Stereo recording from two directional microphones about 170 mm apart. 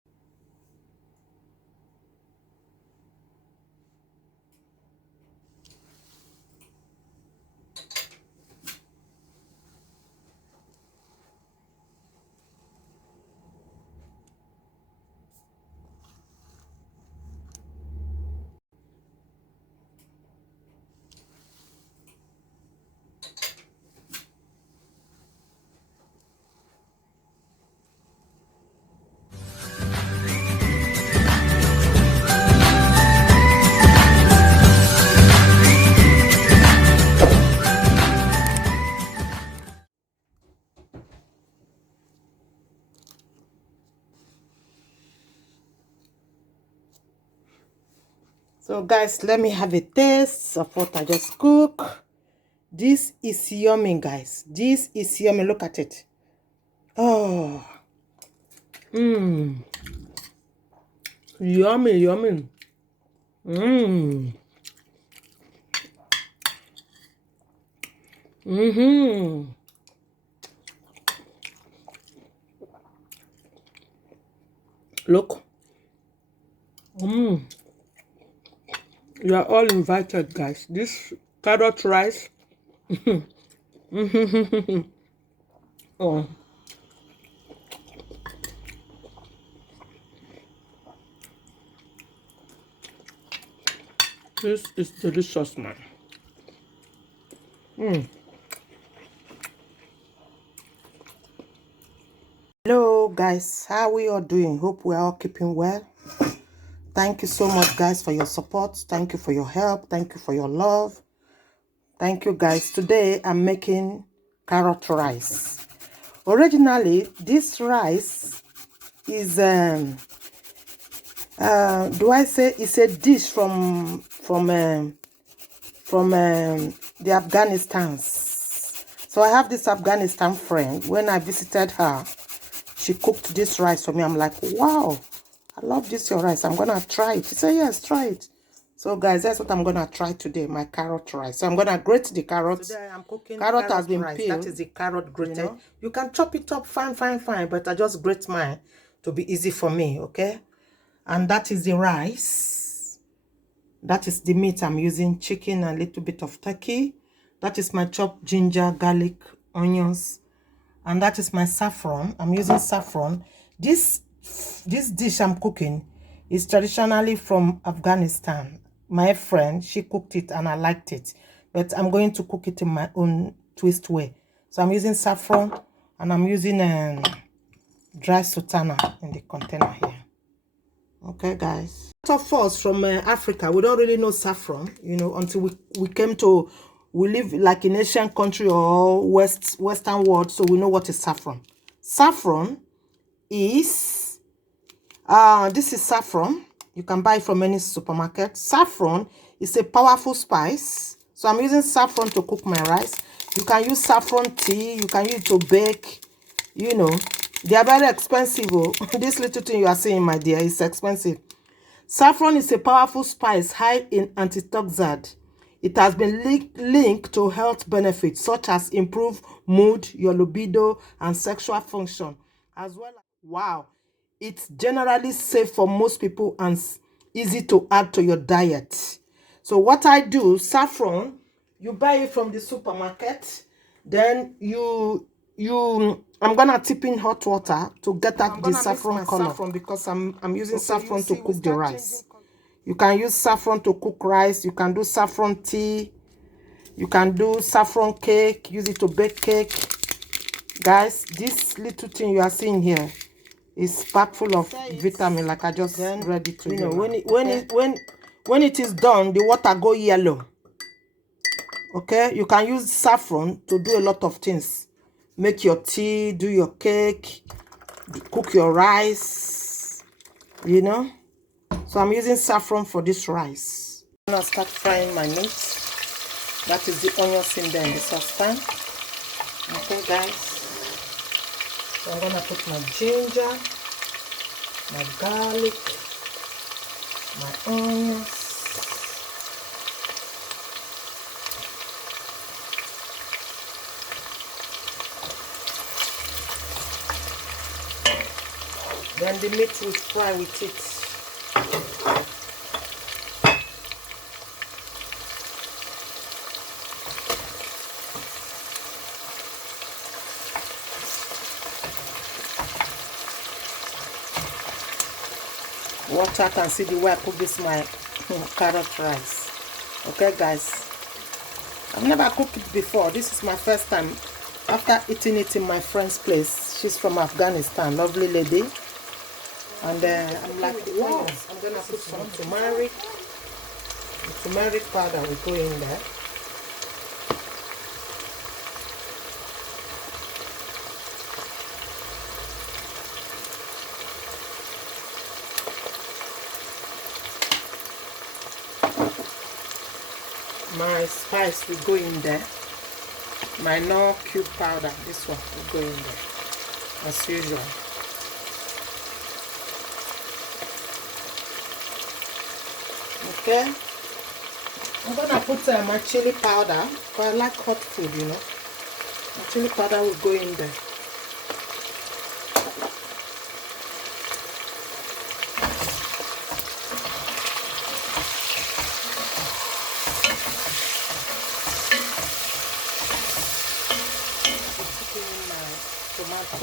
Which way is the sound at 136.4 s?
10° right (ahead or behind).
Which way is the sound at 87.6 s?
5° left (ahead or behind).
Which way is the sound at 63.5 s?
Centre (ahead or behind).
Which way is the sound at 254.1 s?
10° left (ahead or behind).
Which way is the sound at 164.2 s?
15° right (ahead or behind).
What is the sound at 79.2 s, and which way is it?
Cutlery, 15° left (ahead or behind).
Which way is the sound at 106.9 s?
20° right (ahead or behind).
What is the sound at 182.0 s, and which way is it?
Speech, 20° left (ahead or behind).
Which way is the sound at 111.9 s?
10° right (ahead or behind).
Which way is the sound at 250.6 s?
5° right (ahead or behind).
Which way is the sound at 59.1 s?
5° right (ahead or behind).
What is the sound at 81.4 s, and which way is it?
Cutlery, 15° left (ahead or behind).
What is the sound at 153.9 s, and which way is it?
Speech, 10° right (ahead or behind).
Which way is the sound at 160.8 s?
5° right (ahead or behind).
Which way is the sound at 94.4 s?
Centre (ahead or behind).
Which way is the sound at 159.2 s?
10° right (ahead or behind).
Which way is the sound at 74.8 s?
5° left (ahead or behind).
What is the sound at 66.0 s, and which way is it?
Cutlery, centre (ahead or behind).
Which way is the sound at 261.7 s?
Centre (ahead or behind).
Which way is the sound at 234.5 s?
Centre (ahead or behind).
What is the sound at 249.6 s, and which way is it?
Crumpling, 10° left (ahead or behind).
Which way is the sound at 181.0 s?
5° right (ahead or behind).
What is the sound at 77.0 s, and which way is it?
Cutlery, 15° left (ahead or behind).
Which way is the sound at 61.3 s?
5° right (ahead or behind).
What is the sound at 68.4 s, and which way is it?
A woman's voice, centre (ahead or behind).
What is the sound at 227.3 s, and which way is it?
A woman's voice, 5° left (ahead or behind).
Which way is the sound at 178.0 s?
10° right (ahead or behind).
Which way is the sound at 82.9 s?
10° left (ahead or behind).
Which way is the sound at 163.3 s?
15° right (ahead or behind).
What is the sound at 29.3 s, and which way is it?
Music, centre (ahead or behind).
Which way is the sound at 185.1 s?
10° left (ahead or behind).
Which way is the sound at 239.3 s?
5° right (ahead or behind).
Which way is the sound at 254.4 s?
5° right (ahead or behind).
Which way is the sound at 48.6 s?
5° right (ahead or behind).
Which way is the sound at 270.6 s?
10° right (ahead or behind).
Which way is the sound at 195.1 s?
Centre (ahead or behind).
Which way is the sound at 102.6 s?
10° right (ahead or behind).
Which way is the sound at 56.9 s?
Centre (ahead or behind).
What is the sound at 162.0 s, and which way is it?
Speech, 20° right (ahead or behind).